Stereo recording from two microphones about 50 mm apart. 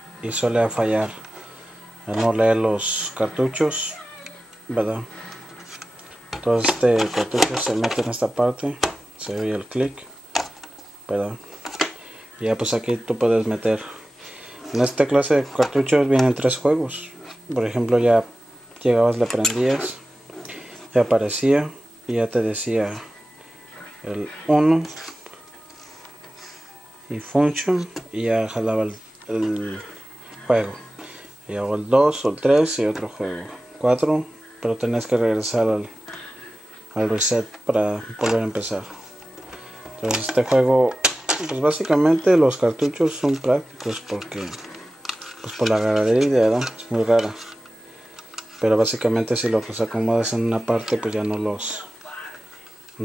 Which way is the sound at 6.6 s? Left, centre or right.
Centre.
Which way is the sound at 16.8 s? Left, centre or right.
Right.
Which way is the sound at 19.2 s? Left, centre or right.
Centre.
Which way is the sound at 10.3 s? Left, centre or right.
Centre.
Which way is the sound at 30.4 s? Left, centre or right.
Centre.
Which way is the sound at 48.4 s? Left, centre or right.
Centre.